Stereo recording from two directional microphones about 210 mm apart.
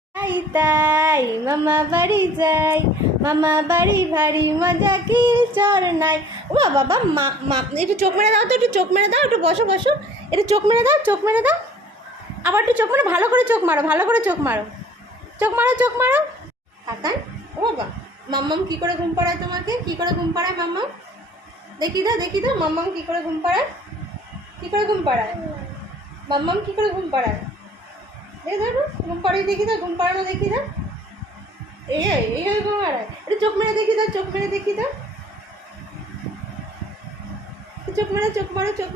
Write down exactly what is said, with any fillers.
তাই তাই মামা বাড়ি যাই, মামা বাড়ি ভারী মজা কিল চর নাই। ও বাবা মা মা একটু চোখ মেরে দাও তো, একটু চোখ মেরে দাও, একটু বসো বসো, একটু চোখ মেরে দাও, চোখ মেরে দাও, আবার একটু চোখ মেরে, ভালো করে চোখ মারো, ভালো করে চোখ মারো, চোখ মারো, চোখ মারো। কাকান ও বাবা, মাম্মাম কী করে ঘুম পাড়ায় তোমাকে? কী করে ঘুম পাড়ায় মাম্মাম? দেখি দাও, দেখি দাও মাম্মাম কী করে ঘুম পাড়ায়, কী করে ঘুম পাড়ায় মাম্মাম, কী করে ঘুম পাড়ায়? দেখে দাও ঘুম পাড়িয়ে দেখি দাও, ঘুম পাড়ানো দেখি দাও। এই এইভাবে ঘুম পাড়ায়, একটু চোখ মেরে দেখি দাও, চোখ মেরে দেখি দাও, চোখ মেরে, চোখ মারো, চোখ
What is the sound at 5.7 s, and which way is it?
A woman's voice, 20° right (ahead or behind).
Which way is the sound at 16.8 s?
15° right (ahead or behind).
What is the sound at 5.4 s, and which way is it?
Female singing, 10° right (ahead or behind).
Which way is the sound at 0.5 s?
10° right (ahead or behind).